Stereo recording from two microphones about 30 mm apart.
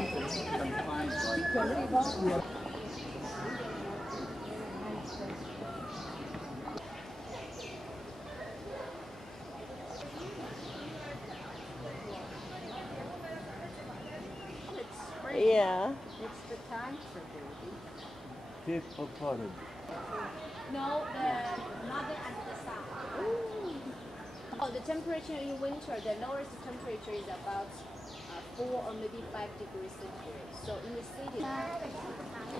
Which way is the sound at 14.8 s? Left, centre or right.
Centre.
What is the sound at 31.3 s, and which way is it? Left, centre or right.
A child's voice, centre.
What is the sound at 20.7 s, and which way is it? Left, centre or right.
A woman's voice, centre.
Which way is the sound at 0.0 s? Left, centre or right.
Centre.